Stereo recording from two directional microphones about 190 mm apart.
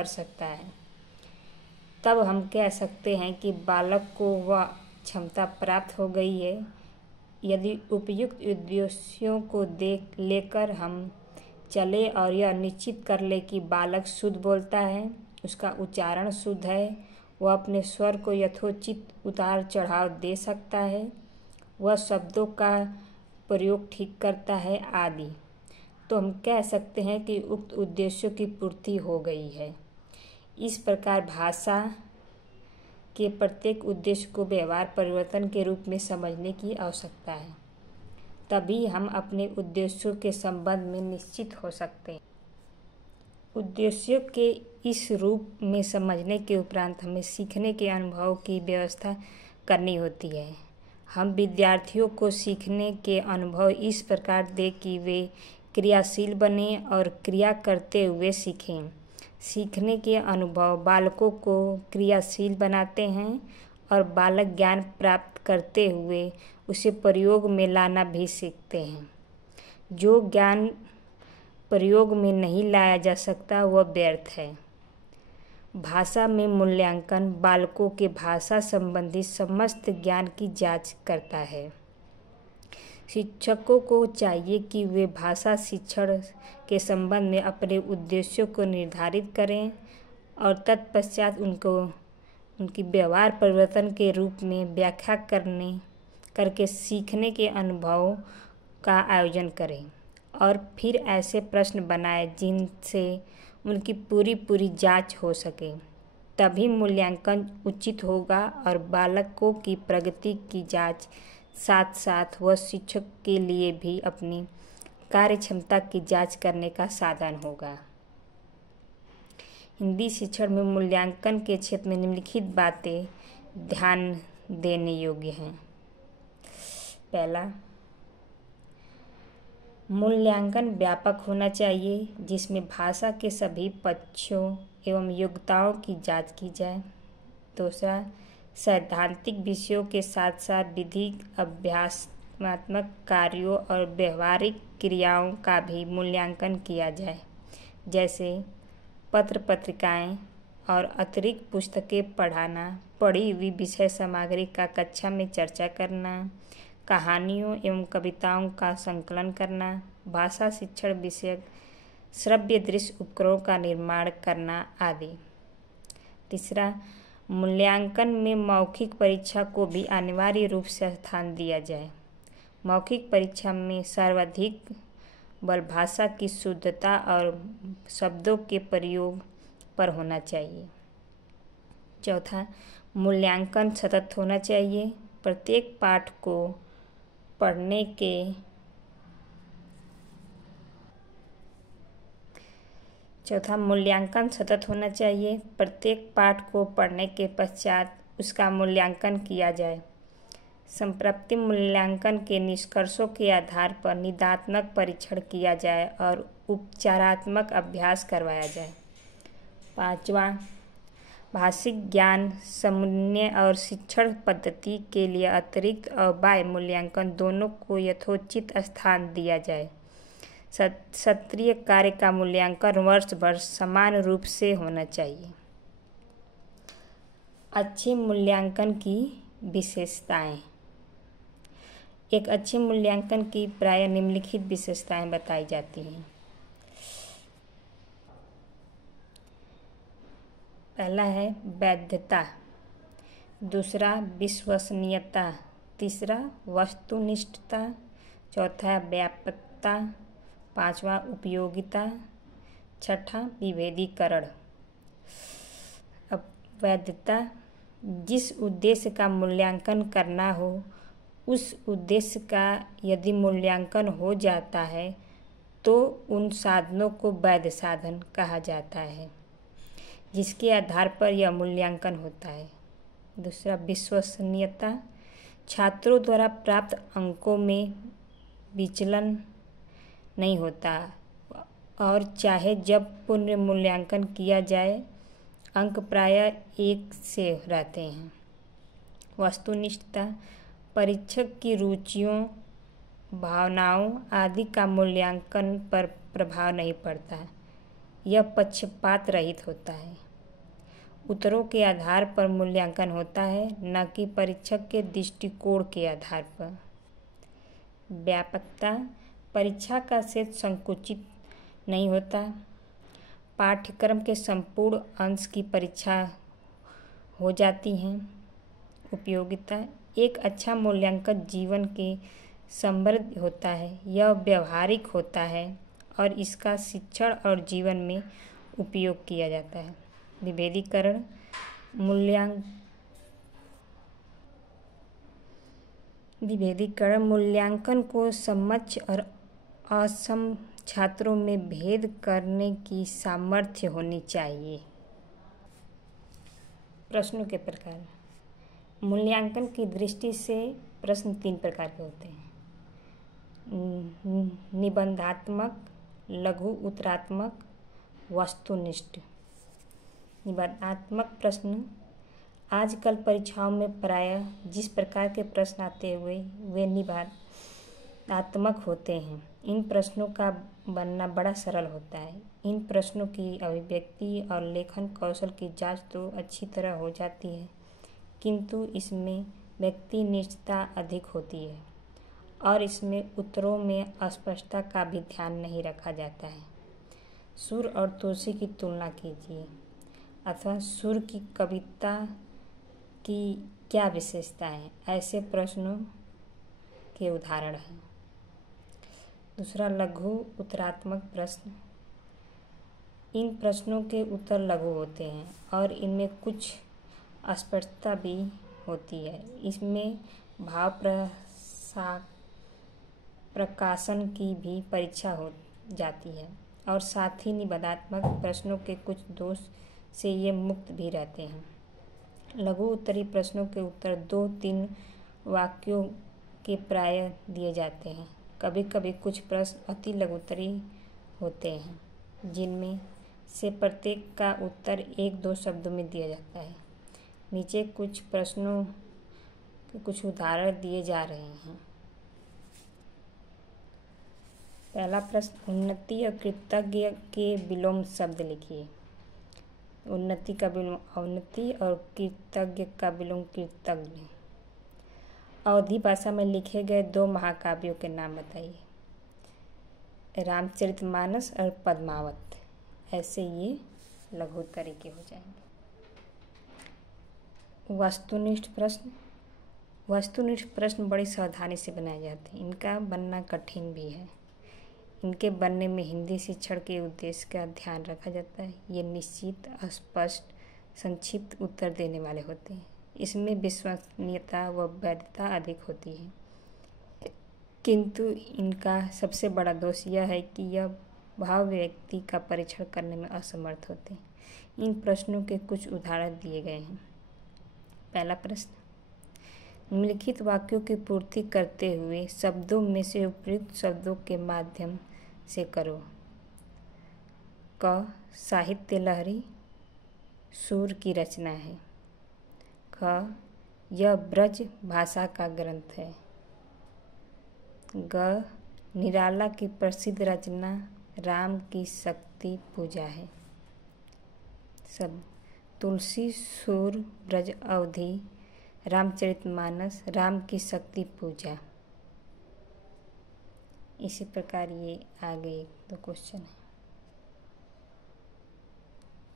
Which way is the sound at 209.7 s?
30° right (ahead or behind).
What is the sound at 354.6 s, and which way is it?
A woman's voice, 35° right (ahead or behind).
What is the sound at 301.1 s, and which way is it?
A woman's voice, 50° right (ahead or behind).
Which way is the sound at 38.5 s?
30° right (ahead or behind).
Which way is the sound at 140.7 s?
35° right (ahead or behind).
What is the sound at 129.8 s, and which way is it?
A woman's voice, 30° right (ahead or behind).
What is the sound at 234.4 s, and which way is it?
A woman's voice, 40° right (ahead or behind).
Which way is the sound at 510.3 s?
40° right (ahead or behind).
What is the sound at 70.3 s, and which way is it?
A woman's voice, 45° right (ahead or behind).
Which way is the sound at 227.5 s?
25° right (ahead or behind).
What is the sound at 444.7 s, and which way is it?
A woman's voice, 30° right (ahead or behind).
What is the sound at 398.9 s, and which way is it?
Speech, 25° right (ahead or behind).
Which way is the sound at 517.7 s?
45° right (ahead or behind).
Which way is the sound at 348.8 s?
35° right (ahead or behind).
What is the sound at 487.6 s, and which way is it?
A woman's voice, 40° right (ahead or behind).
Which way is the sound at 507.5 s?
40° right (ahead or behind).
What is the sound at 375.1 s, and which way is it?
A woman's voice, 30° right (ahead or behind).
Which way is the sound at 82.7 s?
45° right (ahead or behind).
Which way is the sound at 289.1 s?
40° right (ahead or behind).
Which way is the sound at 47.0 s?
45° right (ahead or behind).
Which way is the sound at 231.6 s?
40° right (ahead or behind).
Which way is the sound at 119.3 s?
40° right (ahead or behind).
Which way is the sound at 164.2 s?
40° right (ahead or behind).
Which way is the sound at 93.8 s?
45° right (ahead or behind).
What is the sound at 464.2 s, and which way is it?
A woman's voice, 5° right (ahead or behind).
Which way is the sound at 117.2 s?
30° right (ahead or behind).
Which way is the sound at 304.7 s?
45° right (ahead or behind).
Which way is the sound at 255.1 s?
45° right (ahead or behind).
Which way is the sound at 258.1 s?
45° right (ahead or behind).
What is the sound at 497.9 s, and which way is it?
A woman's voice, 40° right (ahead or behind).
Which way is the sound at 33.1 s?
30° right (ahead or behind).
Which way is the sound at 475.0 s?
40° right (ahead or behind).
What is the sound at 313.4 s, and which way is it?
A woman's voice, 40° right (ahead or behind).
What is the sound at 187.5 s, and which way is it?
A woman's voice, 30° right (ahead or behind).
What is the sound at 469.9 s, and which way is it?
A woman's voice, 45° right (ahead or behind).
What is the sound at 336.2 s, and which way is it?
A woman's voice, 40° right (ahead or behind).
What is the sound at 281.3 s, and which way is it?
A woman's voice, 45° right (ahead or behind).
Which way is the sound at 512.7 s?
45° right (ahead or behind).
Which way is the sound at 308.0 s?
45° right (ahead or behind).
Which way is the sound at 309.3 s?
30° right (ahead or behind).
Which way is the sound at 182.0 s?
40° right (ahead or behind).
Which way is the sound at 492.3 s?
45° right (ahead or behind).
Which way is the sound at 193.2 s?
40° right (ahead or behind).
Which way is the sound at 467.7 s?
35° right (ahead or behind).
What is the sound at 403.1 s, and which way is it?
A woman's voice, 30° right (ahead or behind).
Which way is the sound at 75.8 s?
45° right (ahead or behind).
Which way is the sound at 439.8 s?
25° right (ahead or behind).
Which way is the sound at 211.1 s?
40° right (ahead or behind).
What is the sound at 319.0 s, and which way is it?
A woman's voice, 45° right (ahead or behind).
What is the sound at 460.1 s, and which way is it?
Speech, 35° right (ahead or behind).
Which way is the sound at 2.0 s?
30° right (ahead or behind).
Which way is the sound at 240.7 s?
40° right (ahead or behind).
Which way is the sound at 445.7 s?
35° right (ahead or behind).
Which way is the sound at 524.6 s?
45° right (ahead or behind).